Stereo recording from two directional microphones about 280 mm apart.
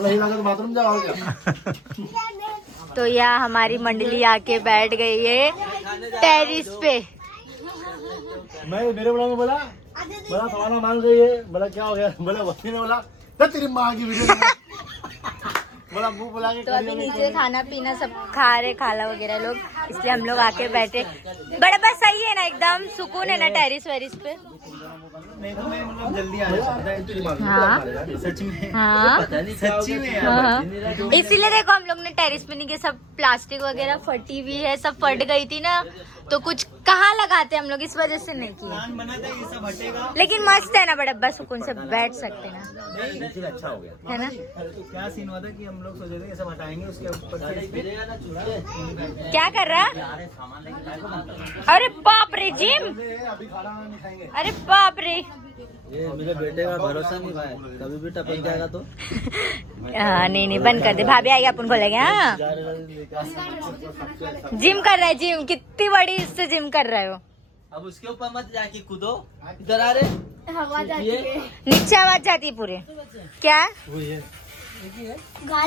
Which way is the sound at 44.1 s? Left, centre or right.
Centre.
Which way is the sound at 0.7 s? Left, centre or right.
Centre.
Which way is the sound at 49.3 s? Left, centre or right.
Centre.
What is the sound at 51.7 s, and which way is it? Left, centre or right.
A woman's voice, centre.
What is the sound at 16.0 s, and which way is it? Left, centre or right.
A woman's voice, centre.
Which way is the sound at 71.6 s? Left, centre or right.
Centre.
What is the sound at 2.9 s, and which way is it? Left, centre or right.
A woman's voice, centre.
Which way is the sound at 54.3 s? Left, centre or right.
Centre.